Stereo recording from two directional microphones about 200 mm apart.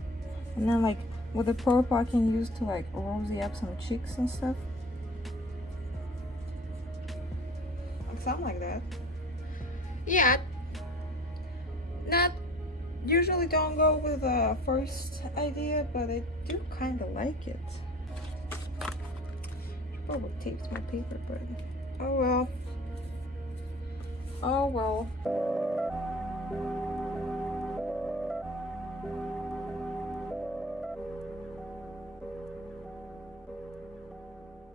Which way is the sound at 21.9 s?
50° left (ahead or behind).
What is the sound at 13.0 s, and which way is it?
Speech, 50° left (ahead or behind).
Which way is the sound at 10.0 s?
40° left (ahead or behind).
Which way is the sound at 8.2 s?
50° left (ahead or behind).